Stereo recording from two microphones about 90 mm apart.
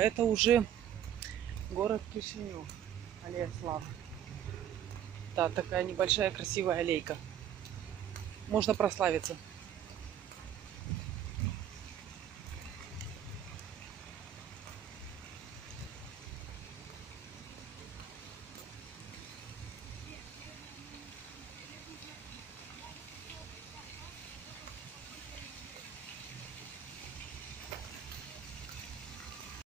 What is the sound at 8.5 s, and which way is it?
Speech, 10° right (ahead or behind).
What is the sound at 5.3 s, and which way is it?
Speech, 20° right (ahead or behind).